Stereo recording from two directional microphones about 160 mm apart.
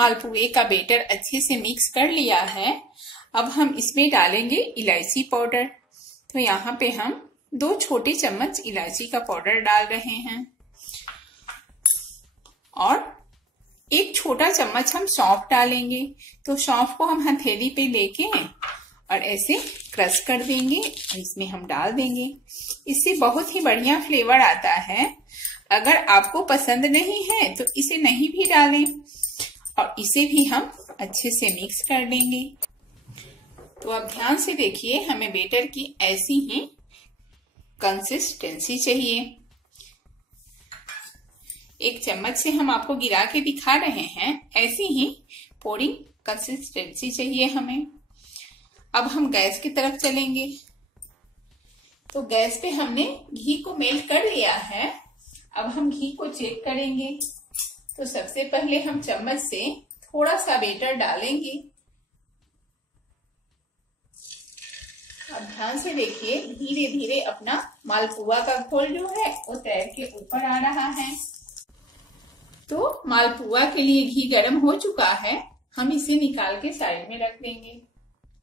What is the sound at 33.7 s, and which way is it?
A woman's voice, 35° left (ahead or behind).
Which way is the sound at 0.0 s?
25° left (ahead or behind).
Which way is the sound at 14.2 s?
15° left (ahead or behind).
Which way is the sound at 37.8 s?
40° left (ahead or behind).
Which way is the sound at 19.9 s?
15° left (ahead or behind).